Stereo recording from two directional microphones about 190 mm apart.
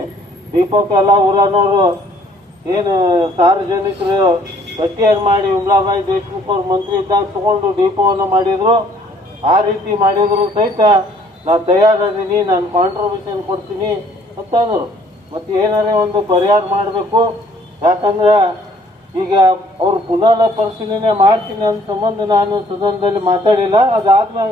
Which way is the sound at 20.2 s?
20° right (ahead or behind).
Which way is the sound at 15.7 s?
20° right (ahead or behind).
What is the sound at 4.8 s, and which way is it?
Speech, 25° right (ahead or behind).